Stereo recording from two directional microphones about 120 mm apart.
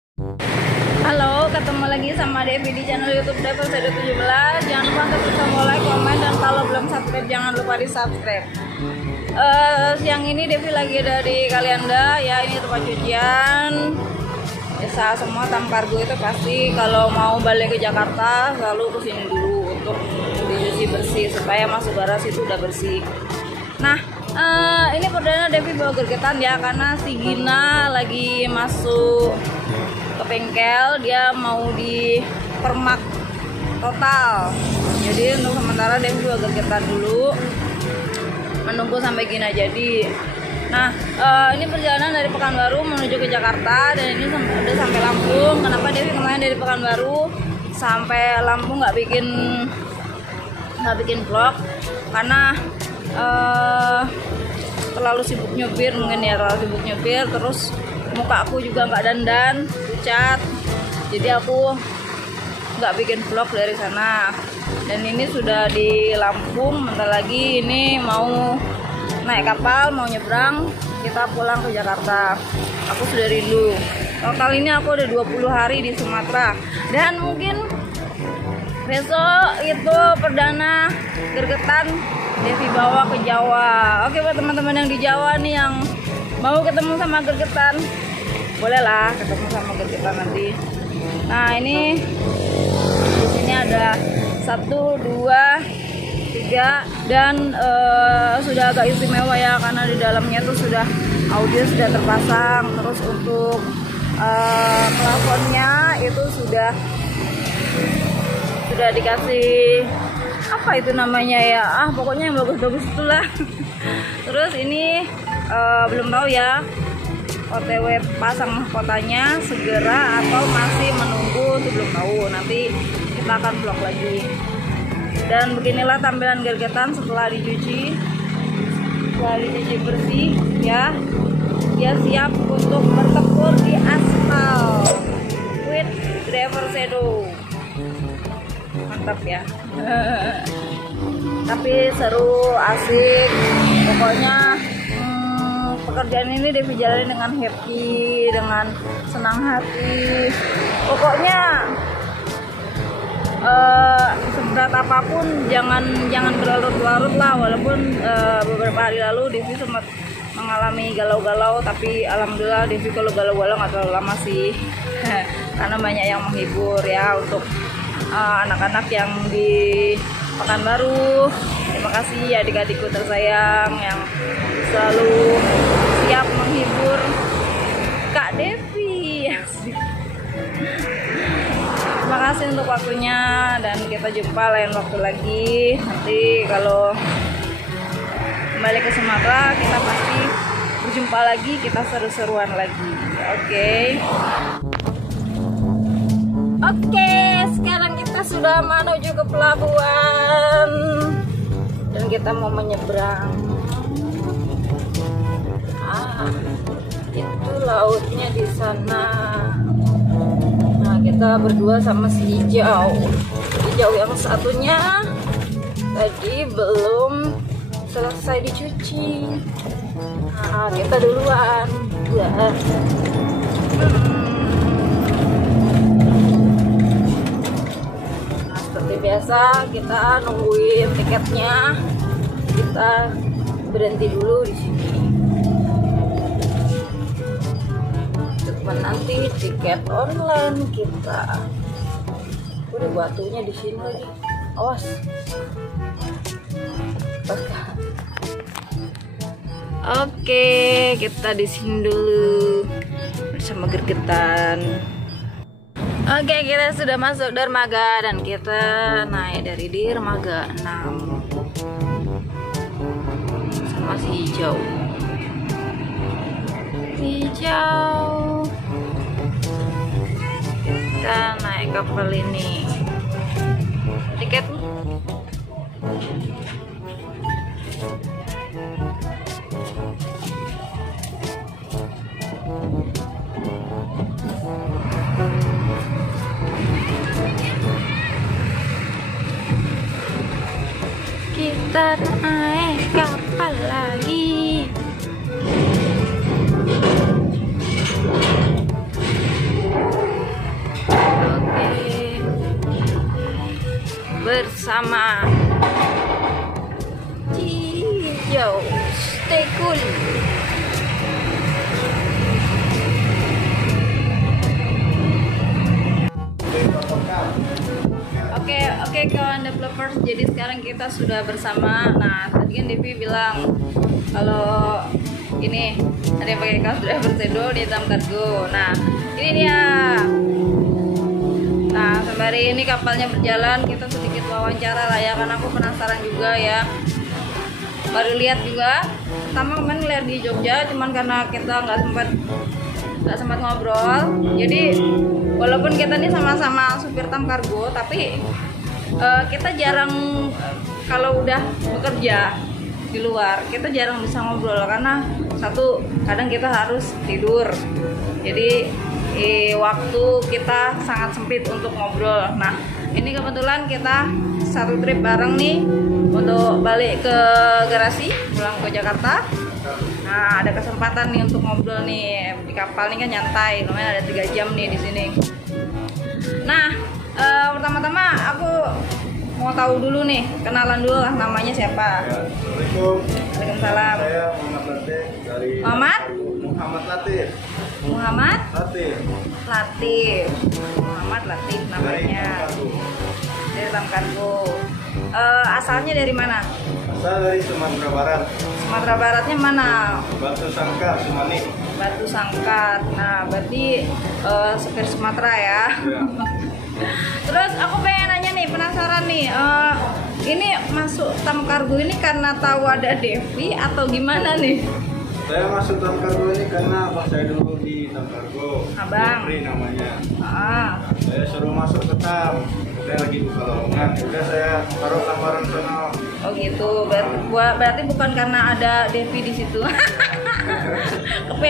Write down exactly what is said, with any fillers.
Halo, ketemu lagi sama Devi di channel YouTube Devil Shadow tujuh belas. Jangan lupa untuk bisa like, komen, dan kalau belum subscribe jangan lupa di subscribe. Uh, siang ini Devi lagi ada di Kalianda ya, ini tempat cucian. Biasa semua tampar gue itu pasti kalau mau balik ke Jakarta selalu kesini dulu untuk dicuci bersih supaya masuk garasi itu udah bersih. Nah, uh, ini perdana Devi bawa gergetan ya, karena si Gina lagi masuk ke bengkel, dia mau di permak total. Jadi untuk sementara Devi bawa gergetan dulu, menunggu sampai Gina jadi. Nah, uh, ini perjalanan dari Pekanbaru menuju ke Jakarta, dan ini udah sampai Lampung. Kenapa Devi kemarin dari Pekanbaru sampai Lampung nggak bikin nggak bikin vlog? Karena uh, terlalu sibuk nyupir, mungkin ya terlalu sibuk nyupir. Terus muka aku juga nggak dandan, pucat, jadi aku nggak bikin vlog dari sana. Dan ini sudah di Lampung, bentar lagi ini mau naik kapal, mau nyebrang, kita pulang ke Jakarta. Aku sudah rindu. Total ini aku udah dua puluh hari di Sumatera, dan mungkin besok itu perdana gergetan Devi bawa ke Jawa. Oke, buat teman-teman yang di Jawa nih yang mau ketemu sama gergetan, bolehlah ketemu sama gergetan nanti. Nah, ini di sini ada satu, dua, tiga, dan uh, sudah agak istimewa ya, karena di dalamnya tuh sudah audio sudah terpasang. Terus untuk uh, plafonnya itu sudah sudah dikasih apa itu namanya ya, ah pokoknya yang bagus-bagus itulah. Terus ini uh, belum tahu ya O T W pasang mahkotanya segera atau masih menunggu, itu belum tahu. Nanti kita akan vlog lagi. Dan beginilah tampilan gergetan setelah dicuci, setelah dicuci bersih ya. Dia siap untuk bertempur di aspal with driver shadow. Mantap ya. Tapi seru, asik, pokoknya hmm, pekerjaan ini Devi jalani dengan happy, dengan senang hati. Pokoknya uh, seberat apapun jangan jangan berlarut-larut lah. Walaupun uh, beberapa hari lalu Devi sempat mengalami galau-galau, tapi alhamdulillah Devi kalau galau-galau nggak terlalu lama sih. Karena banyak yang menghibur ya untuk anak-anak uh, yang di Pekanbaru. Terima kasih adik-adikku tersayang yang selalu siap menghibur Kak Devi. Terima kasih untuk waktunya, dan kita jumpa lain waktu lagi. Nanti kalau kembali ke Sumatera kita pasti berjumpa lagi, kita seru-seruan lagi. Oke okay. Oke okay, sekarang kita sudah menuju ke pelabuhan dan kita mau menyeberang. Ah, itu lautnya di sana. Nah, kita berdua sama si hijau. Hijau yang satunya tadi belum selesai dicuci. Nah, kita duluan. Ya. Hmm. Nah, seperti biasa kita nungguin tiketnya. Kita berhenti dulu di sini untuk menanti tiket online kita. Udah batunya di sini lagi. Awas. Oke, kita di sini dulu bersama gergetan. Oke, kita sudah masuk dermaga dan kita naik dari dermaga enam. Masih hijau. Hijau. Kita naik kapal ini. Tiket nih. Kita naik kapal lagi. Oke, bersama Hijau Stay Cool. Oke, oke kawan developers, jadi sekarang kita sudah bersama. Nah, tadi kan Devi bilang kalau ini ada yang pakai kaos driver shadow di hitam kargo. Nah, ini dia. Nah, sembari ini kapalnya berjalan, kita sedikit wawancara lah ya, karena aku penasaran juga ya. Baru lihat juga. Pertama kemarin lihat di Jogja, cuman karena kita nggak sempat nggak sempat ngobrol. Jadi walaupun kita ini sama-sama supir tam kargo, tapi uh, kita jarang uh, kalau udah bekerja di luar, kita jarang bisa ngobrol karena satu, kadang kita harus tidur. Jadi eh, waktu kita sangat sempit untuk ngobrol. Nah, ini kebetulan kita satu trip bareng nih untuk balik ke garasi, pulang ke Jakarta. Nah, ada kesempatan nih untuk ngobrol nih di kapal nih kan nyantai, lumayan ada tiga jam nih di sini. Nah, e, pertama-tama aku mau tahu dulu nih, kenalan dulu lah, namanya siapa? Assalamualaikum. Waalaikumsalam. Saya Muhammad Latif dari Muhammad? Muhammad Latif. Muhammad? Latif. Latif. Muhammad Latif namanya. Dari Tam Kargo. E, asalnya dari mana? Asal dari Sumatera Barat. Sumatera Baratnya mana? Batu Sangkar, Sumani. Batu Sangkar. Nah, berarti uh, supir Sumatera ya. Ya. Terus aku pengen nanya nih, penasaran nih. Uh, ini masuk Tam Kargo ini karena tahu ada Devi atau gimana nih? Saya masuk Tam Kargo ini karena abang saya dulu di Tam Kargo. Abang. Devi namanya. Ah. Saya suruh masuk ke Tam. Saya lagi buka lowongan. Udah saya taruh lamaran sana. Oh gitu, berarti, berarti bukan karena ada Devi di situ.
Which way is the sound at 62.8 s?
10° left (ahead or behind).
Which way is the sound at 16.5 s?
5° left (ahead or behind).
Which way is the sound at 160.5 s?
10° left (ahead or behind).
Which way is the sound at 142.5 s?
20° left (ahead or behind).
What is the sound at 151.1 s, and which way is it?
Speech, 25° left (ahead or behind).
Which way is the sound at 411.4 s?
10° left (ahead or behind).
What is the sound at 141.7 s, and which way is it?
Speech, 15° left (ahead or behind).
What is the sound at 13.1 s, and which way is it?
Speech, 10° left (ahead or behind).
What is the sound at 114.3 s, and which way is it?
Speech, 5° left (ahead or behind).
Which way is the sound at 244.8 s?
Centre (ahead or behind).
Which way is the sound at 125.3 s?
10° left (ahead or behind).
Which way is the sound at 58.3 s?
10° left (ahead or behind).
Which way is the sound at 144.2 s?
30° left (ahead or behind).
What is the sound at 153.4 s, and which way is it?
A man's voice, 15° left (ahead or behind).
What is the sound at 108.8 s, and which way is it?
Speech, 10° left (ahead or behind).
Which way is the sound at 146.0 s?
20° left (ahead or behind).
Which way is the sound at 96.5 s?
5° right (ahead or behind).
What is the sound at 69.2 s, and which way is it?
Speech, 15° left (ahead or behind).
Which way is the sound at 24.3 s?
Centre (ahead or behind).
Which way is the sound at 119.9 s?
25° left (ahead or behind).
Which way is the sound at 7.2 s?
5° left (ahead or behind).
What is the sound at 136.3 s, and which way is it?
Speech, 10° left (ahead or behind).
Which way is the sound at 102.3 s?
25° left (ahead or behind).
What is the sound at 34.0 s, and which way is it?
Speech, 5° left (ahead or behind).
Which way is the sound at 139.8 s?
10° left (ahead or behind).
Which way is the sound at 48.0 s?
5° left (ahead or behind).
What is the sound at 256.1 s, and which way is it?
Speech, centre (ahead or behind).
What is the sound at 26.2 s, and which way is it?
Speech, 10° left (ahead or behind).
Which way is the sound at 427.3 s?
15° left (ahead or behind).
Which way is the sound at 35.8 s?
5° left (ahead or behind).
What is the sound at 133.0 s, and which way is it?
Speech, 10° left (ahead or behind).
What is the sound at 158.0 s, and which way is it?
A man's voice, centre (ahead or behind).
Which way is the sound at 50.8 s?
5° left (ahead or behind).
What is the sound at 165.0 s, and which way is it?
Speech, 5° left (ahead or behind).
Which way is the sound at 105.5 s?
20° left (ahead or behind).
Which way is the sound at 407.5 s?
10° left (ahead or behind).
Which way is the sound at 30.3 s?
5° left (ahead or behind).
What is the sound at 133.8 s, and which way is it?
Vehicle, 10° left (ahead or behind).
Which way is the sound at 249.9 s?
5° right (ahead or behind).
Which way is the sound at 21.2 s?
5° left (ahead or behind).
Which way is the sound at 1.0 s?
5° left (ahead or behind).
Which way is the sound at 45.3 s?
10° left (ahead or behind).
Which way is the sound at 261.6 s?
Centre (ahead or behind).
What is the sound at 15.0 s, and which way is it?
Music, 10° left (ahead or behind).